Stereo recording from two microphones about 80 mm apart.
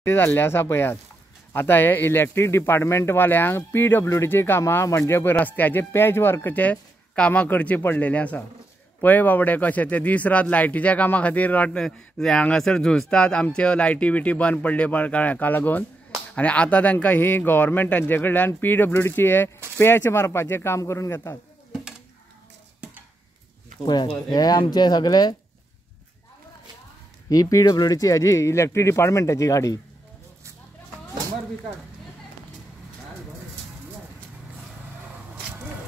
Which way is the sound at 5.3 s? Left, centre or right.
Left.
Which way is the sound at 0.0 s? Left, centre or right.
Left.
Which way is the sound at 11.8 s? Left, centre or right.
Centre.